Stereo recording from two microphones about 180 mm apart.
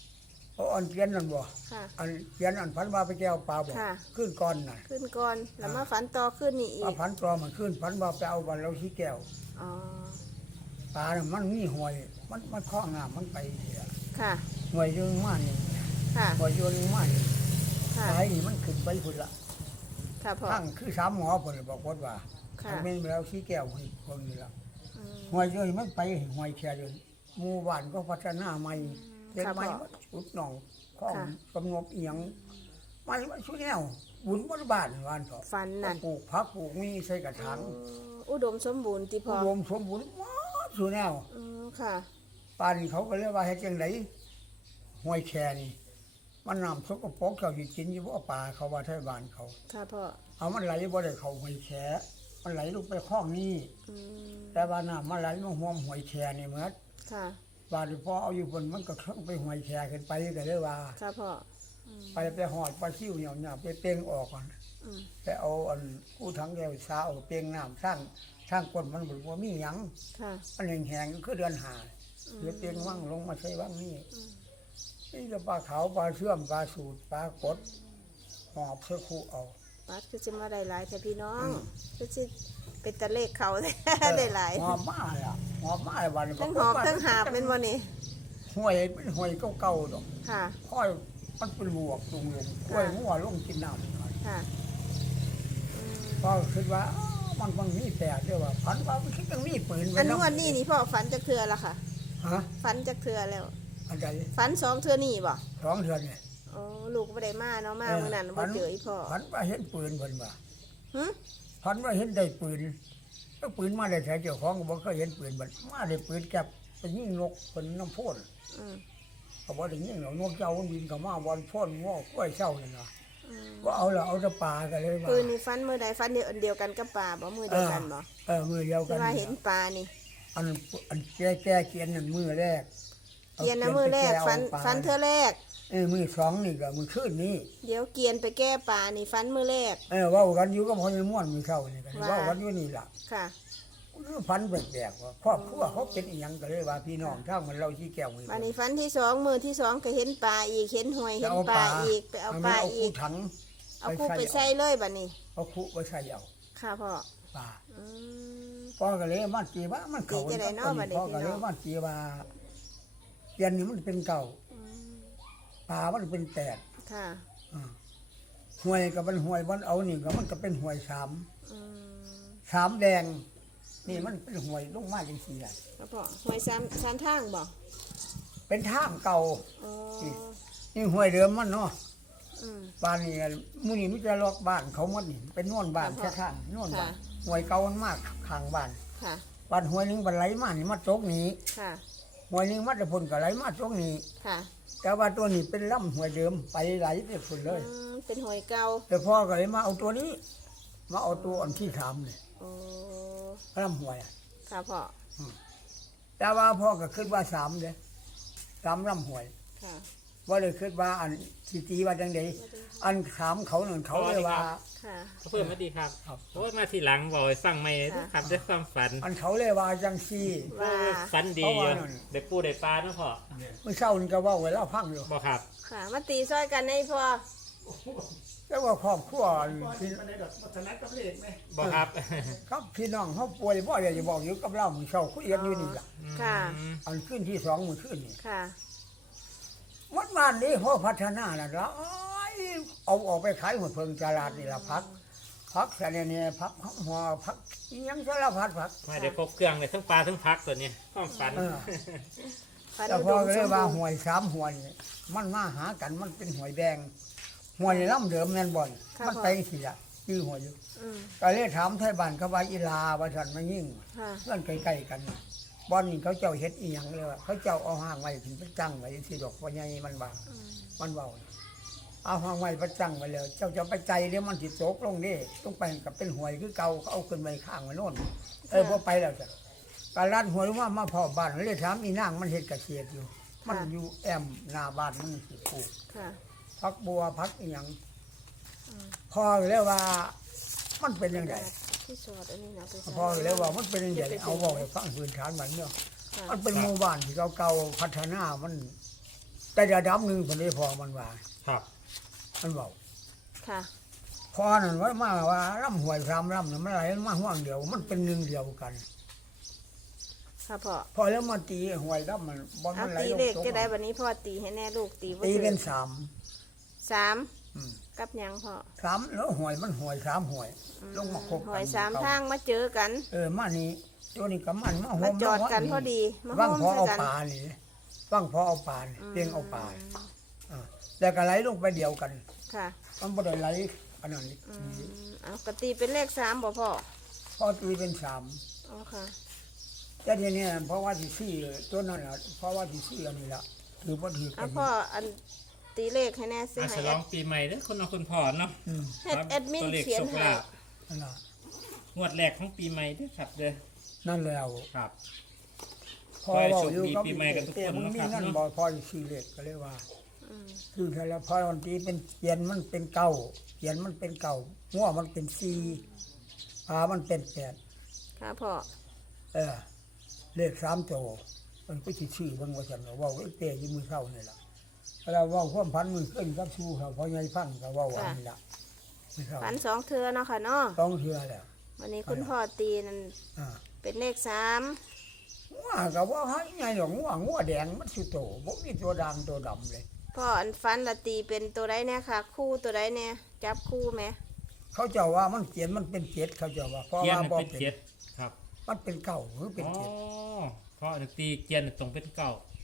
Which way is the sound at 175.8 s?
35° right (ahead or behind).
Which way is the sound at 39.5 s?
Centre (ahead or behind).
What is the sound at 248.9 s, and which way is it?
Speech, 45° left (ahead or behind).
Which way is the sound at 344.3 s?
5° right (ahead or behind).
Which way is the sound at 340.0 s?
10° left (ahead or behind).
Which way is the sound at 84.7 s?
10° left (ahead or behind).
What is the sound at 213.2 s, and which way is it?
Speech, 10° left (ahead or behind).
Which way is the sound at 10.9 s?
Centre (ahead or behind).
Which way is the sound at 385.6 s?
15° left (ahead or behind).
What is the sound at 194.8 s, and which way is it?
Speech, 15° left (ahead or behind).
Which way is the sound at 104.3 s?
20° right (ahead or behind).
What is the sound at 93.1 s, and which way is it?
Speech, 10° left (ahead or behind).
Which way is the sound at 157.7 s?
20° right (ahead or behind).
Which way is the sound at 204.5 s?
10° right (ahead or behind).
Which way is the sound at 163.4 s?
15° left (ahead or behind).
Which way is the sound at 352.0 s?
45° left (ahead or behind).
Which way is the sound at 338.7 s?
5° right (ahead or behind).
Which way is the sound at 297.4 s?
20° left (ahead or behind).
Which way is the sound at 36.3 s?
5° left (ahead or behind).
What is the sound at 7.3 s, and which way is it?
Speech, 5° right (ahead or behind).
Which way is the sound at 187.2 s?
5° left (ahead or behind).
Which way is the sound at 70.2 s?
20° right (ahead or behind).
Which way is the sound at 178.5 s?
10° right (ahead or behind).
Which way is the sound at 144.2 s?
10° left (ahead or behind).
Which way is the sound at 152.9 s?
5° left (ahead or behind).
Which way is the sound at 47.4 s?
5° right (ahead or behind).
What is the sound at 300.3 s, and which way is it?
Speech, 20° left (ahead or behind).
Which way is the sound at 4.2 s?
Centre (ahead or behind).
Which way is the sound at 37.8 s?
25° right (ahead or behind).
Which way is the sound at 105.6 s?
Centre (ahead or behind).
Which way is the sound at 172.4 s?
10° left (ahead or behind).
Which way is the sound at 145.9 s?
Centre (ahead or behind).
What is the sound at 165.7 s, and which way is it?
Speech, 10° left (ahead or behind).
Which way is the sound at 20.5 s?
Centre (ahead or behind).